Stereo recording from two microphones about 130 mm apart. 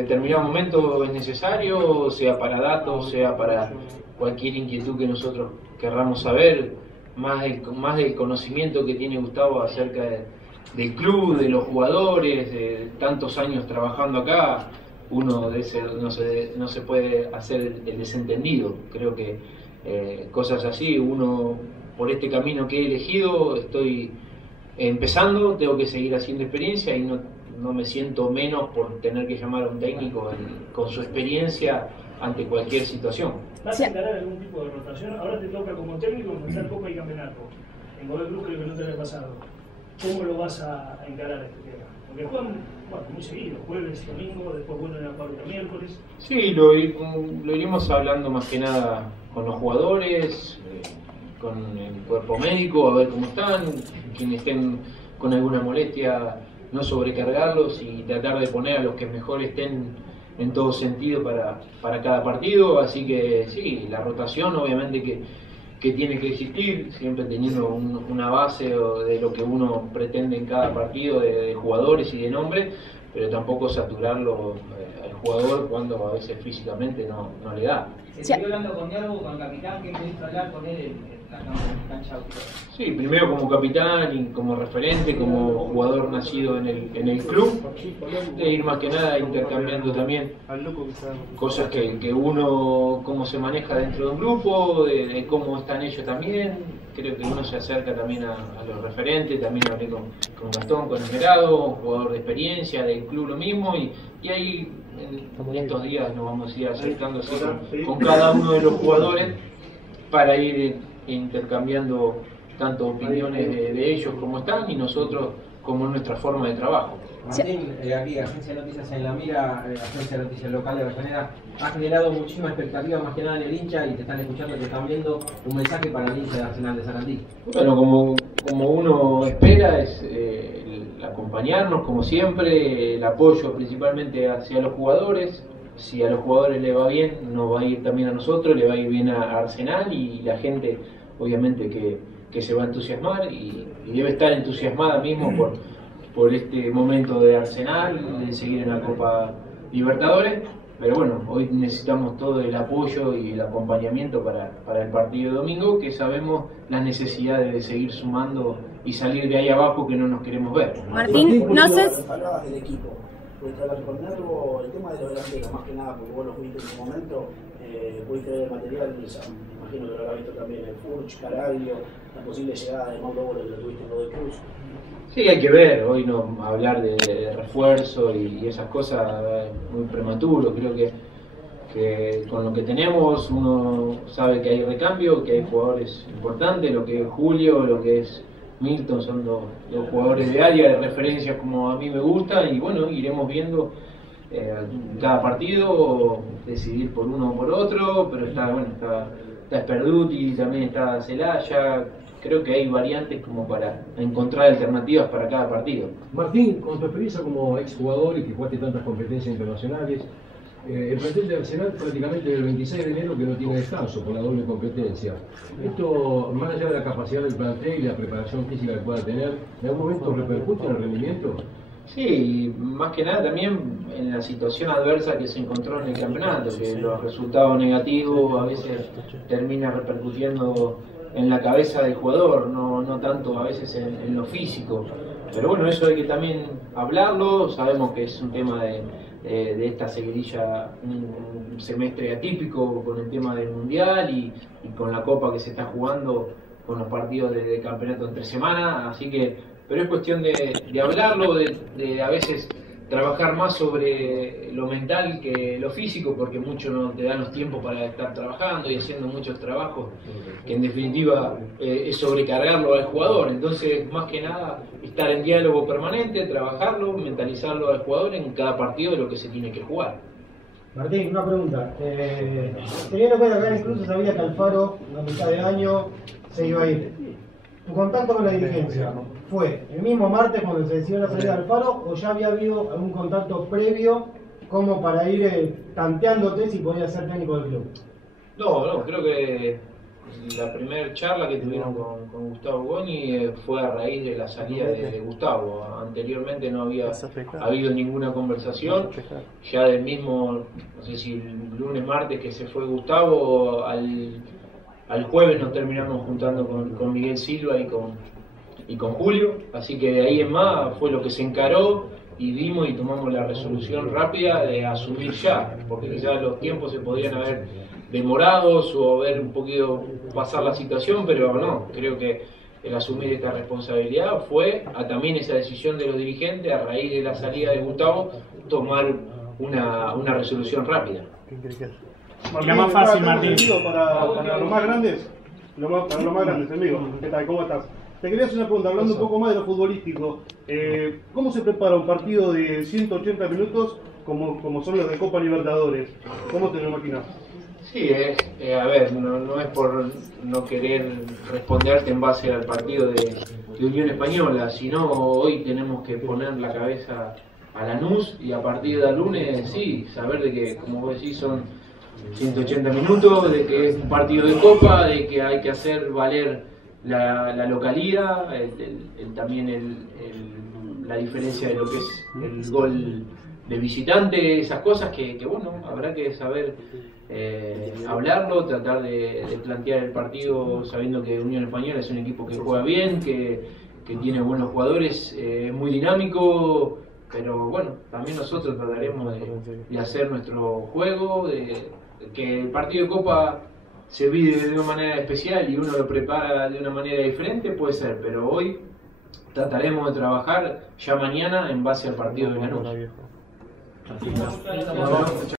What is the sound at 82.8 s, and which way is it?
A man's voice, 55° right (ahead or behind).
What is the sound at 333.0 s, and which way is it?
Speech, 40° right (ahead or behind).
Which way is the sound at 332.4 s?
25° right (ahead or behind).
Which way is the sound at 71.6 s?
55° right (ahead or behind).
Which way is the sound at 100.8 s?
5° right (ahead or behind).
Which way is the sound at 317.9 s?
60° right (ahead or behind).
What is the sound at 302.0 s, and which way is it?
A man's voice, 60° right (ahead or behind).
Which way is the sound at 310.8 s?
55° right (ahead or behind).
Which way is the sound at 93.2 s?
60° right (ahead or behind).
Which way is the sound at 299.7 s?
55° right (ahead or behind).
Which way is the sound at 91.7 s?
55° right (ahead or behind).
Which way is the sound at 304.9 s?
Centre (ahead or behind).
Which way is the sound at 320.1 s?
55° right (ahead or behind).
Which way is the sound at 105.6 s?
60° right (ahead or behind).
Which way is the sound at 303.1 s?
5° right (ahead or behind).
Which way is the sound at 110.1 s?
60° right (ahead or behind).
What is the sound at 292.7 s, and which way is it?
Speech, 55° right (ahead or behind).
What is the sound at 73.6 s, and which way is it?
A man's voice, 60° right (ahead or behind).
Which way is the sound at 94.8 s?
55° right (ahead or behind).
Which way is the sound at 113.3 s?
65° right (ahead or behind).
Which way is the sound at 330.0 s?
55° right (ahead or behind).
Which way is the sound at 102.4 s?
60° right (ahead or behind).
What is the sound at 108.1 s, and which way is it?
A man's voice, 10° right (ahead or behind).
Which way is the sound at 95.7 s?
55° right (ahead or behind).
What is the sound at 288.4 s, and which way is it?
Speech, 55° right (ahead or behind).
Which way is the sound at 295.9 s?
55° right (ahead or behind).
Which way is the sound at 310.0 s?
55° right (ahead or behind).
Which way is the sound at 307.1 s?
60° right (ahead or behind).